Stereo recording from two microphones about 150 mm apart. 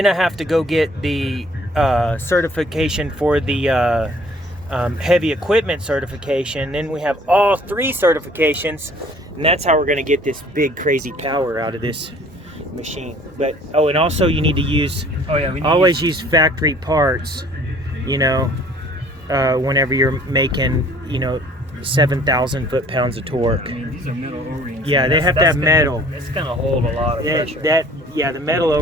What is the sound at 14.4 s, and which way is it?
Speech, 40° right (ahead or behind).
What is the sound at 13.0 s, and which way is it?
Speech, 45° right (ahead or behind).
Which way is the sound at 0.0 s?
Centre (ahead or behind).